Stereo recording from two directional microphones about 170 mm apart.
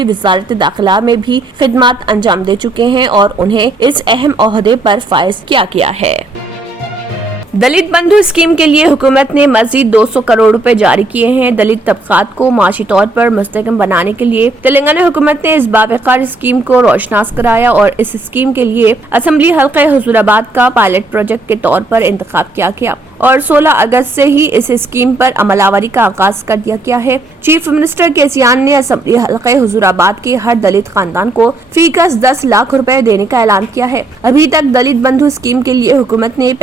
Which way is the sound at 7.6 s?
5° right (ahead or behind).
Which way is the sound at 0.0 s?
25° right (ahead or behind).